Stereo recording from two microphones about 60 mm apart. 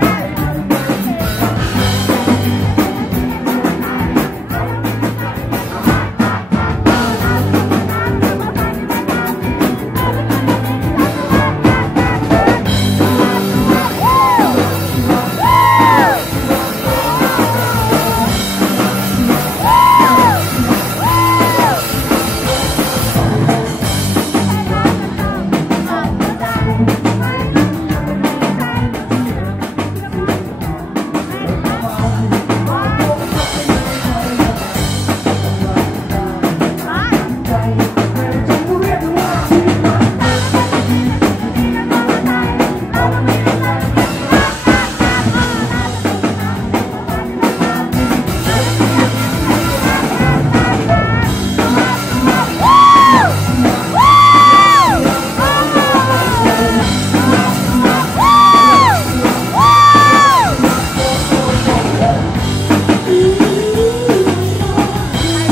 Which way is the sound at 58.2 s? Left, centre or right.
Centre.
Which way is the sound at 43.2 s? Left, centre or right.
Right.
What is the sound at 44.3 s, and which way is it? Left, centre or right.
Music, left.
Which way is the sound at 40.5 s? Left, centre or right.
Centre.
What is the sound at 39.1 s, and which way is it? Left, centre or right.
Music, right.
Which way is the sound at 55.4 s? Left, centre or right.
Left.